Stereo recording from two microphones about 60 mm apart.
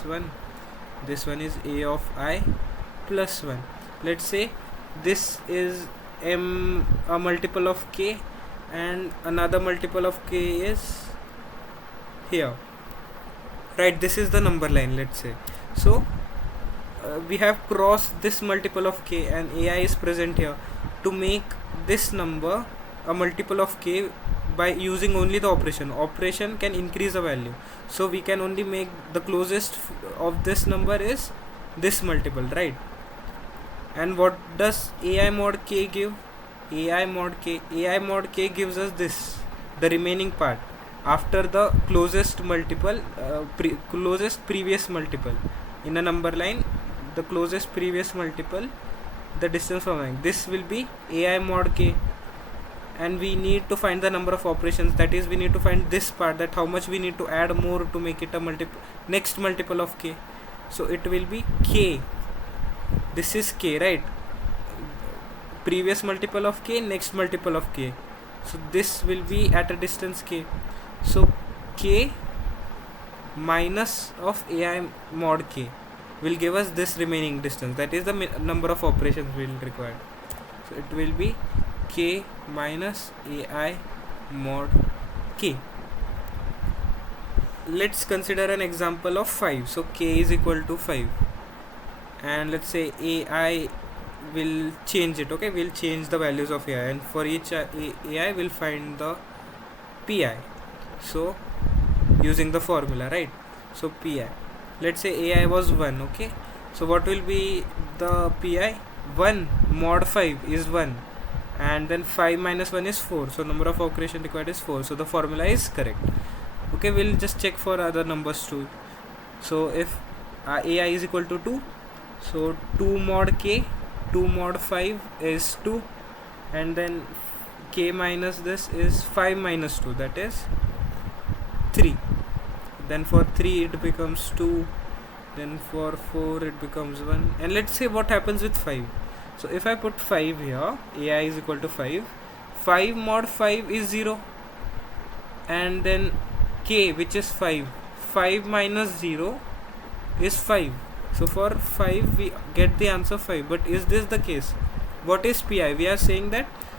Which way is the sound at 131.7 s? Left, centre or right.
Centre.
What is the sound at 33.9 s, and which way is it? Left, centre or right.
Speech, centre.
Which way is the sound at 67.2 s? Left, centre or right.
Centre.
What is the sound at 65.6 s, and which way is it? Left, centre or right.
Speech, centre.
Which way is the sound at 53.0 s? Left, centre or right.
Centre.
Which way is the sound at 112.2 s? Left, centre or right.
Centre.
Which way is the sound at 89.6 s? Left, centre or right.
Centre.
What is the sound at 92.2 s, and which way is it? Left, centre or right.
Speech, centre.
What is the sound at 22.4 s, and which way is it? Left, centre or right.
Speech, centre.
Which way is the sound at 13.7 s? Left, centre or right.
Centre.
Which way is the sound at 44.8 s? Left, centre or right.
Centre.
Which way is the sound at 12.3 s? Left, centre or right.
Centre.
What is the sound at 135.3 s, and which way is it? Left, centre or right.
Speech, centre.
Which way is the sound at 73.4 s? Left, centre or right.
Centre.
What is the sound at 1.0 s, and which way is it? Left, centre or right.
Speech, centre.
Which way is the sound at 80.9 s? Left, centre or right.
Centre.